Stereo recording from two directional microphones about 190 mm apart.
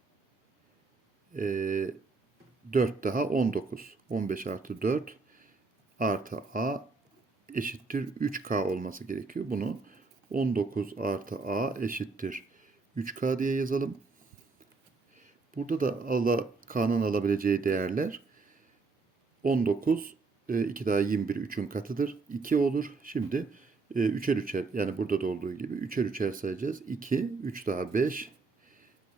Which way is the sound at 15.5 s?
45° right (ahead or behind).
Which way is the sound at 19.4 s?
50° right (ahead or behind).